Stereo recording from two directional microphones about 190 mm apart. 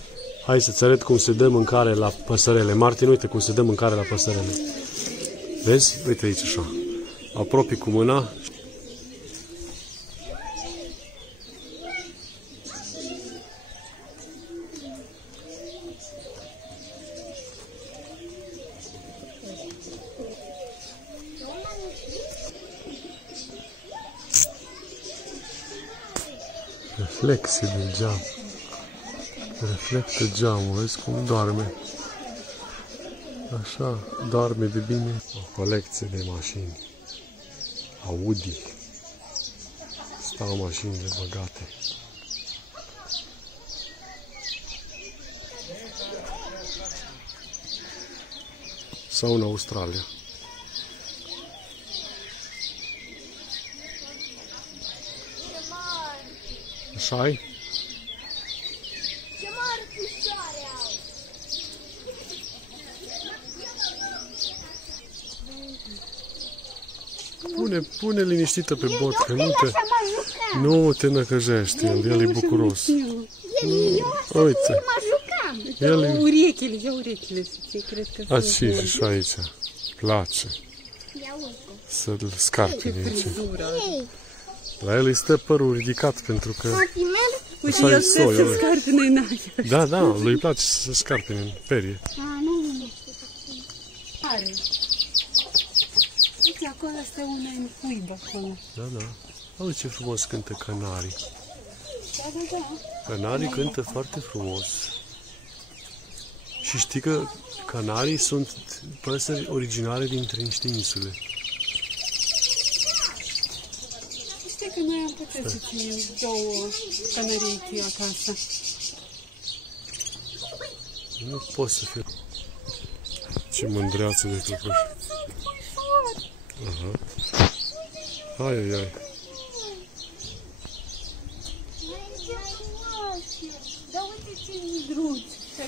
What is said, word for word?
Hai să-ți arăt cum se dă mâncare la păsărele. Martin, uite cum se dă mâncare la păsărele. Vezi? Uite aici așa. Apropii cu mâna. Reflexe din geam. Reflectă geamul, vezi cum doarme. Așa, doarme de bine. O colecție de mașini. Audi. Stau mașinile băgate. Sau în Australia. Așa-i? Ce mari pisoare au! Pune, pune liniștită pe bot, că nu te, nu te năcăjești, el, el e bucuros. Uite, el e... Urechile, ia urechile, cred că... Așa și aici, place să-l scarpe de aici. La el îi stă părul ridicat pentru că așa e soiul. Da, da, lui place să se scarpe în perie. Uite, acolo este una în cuibă acolo. Da, da. Auzi ce frumos cântă canarii. Da, da, da. Canarii cântă foarte frumos. Și știi că canarii sunt păsări originare dintre niște insule. Că noi am putea să ținem două canariichi acasă. Nu pot să fiu. Ce mândreață de căpăși. Aha. Hai, hai, hai. Dar uite ce idruț.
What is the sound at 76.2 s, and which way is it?
Speech, 65° right (ahead or behind).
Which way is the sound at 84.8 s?
10° left (ahead or behind).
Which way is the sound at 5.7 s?
20° left (ahead or behind).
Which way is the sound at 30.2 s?
10° left (ahead or behind).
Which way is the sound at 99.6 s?
5° right (ahead or behind).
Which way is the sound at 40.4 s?
5° left (ahead or behind).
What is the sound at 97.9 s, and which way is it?
Speech, 35° left (ahead or behind).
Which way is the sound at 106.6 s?
5° right (ahead or behind).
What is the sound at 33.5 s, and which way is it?
Speech, 5° left (ahead or behind).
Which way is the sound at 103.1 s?
5° right (ahead or behind).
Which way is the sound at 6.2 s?
5° left (ahead or behind).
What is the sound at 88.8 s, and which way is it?
Speech, 50° right (ahead or behind).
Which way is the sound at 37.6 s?
10° left (ahead or behind).